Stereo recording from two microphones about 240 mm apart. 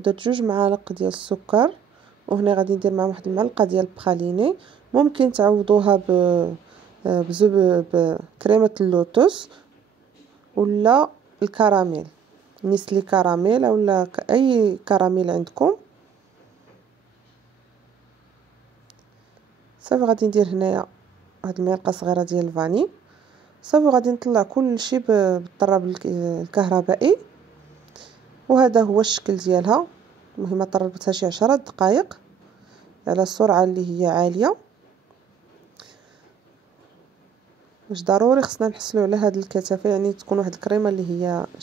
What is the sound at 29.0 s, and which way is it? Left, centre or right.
Speech, centre.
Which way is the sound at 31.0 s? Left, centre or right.
Centre.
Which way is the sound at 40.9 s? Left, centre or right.
Centre.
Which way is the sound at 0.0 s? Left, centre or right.
Centre.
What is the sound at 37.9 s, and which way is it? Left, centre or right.
Speech, centre.